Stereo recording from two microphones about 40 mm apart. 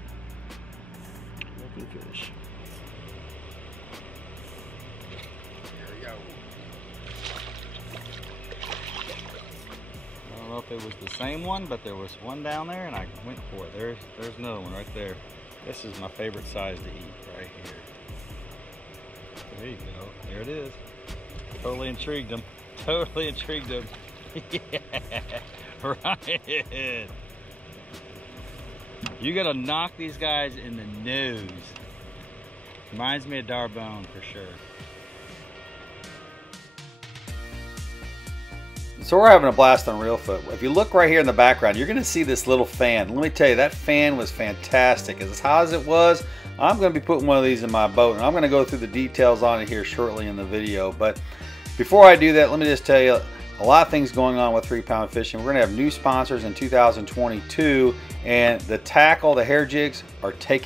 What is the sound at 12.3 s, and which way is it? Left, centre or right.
Speech, centre.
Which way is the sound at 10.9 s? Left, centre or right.
Left.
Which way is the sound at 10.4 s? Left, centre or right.
Left.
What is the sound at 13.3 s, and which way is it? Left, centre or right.
Speech, centre.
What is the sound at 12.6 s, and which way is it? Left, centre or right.
Speech, left.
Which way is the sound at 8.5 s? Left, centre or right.
Left.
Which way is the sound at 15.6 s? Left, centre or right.
Left.